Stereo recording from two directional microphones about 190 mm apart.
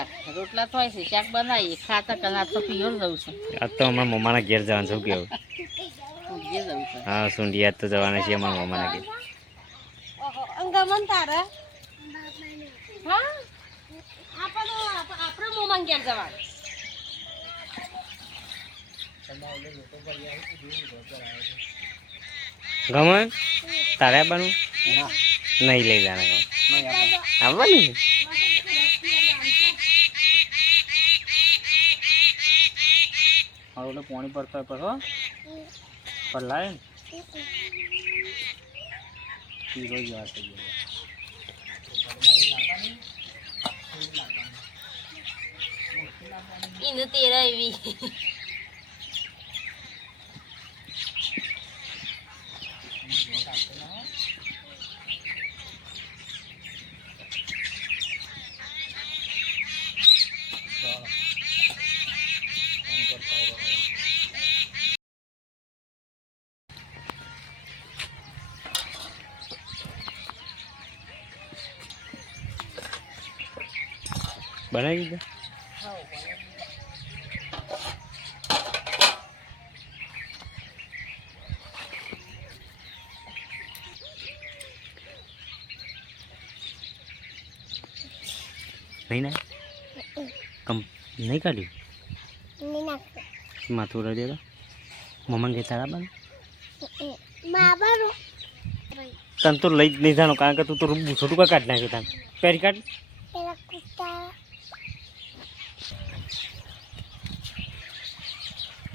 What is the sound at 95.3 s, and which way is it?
Speech, 10° right (ahead or behind).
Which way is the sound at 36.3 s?
10° right (ahead or behind).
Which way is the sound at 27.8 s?
60° right (ahead or behind).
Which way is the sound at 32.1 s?
60° right (ahead or behind).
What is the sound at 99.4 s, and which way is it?
Speech, 5° right (ahead or behind).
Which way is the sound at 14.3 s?
Centre (ahead or behind).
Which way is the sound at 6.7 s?
5° right (ahead or behind).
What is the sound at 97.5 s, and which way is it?
A child's voice, 45° left (ahead or behind).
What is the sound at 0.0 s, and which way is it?
Speech, 15° right (ahead or behind).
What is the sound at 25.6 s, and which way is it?
Speech, 5° right (ahead or behind).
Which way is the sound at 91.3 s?
10° right (ahead or behind).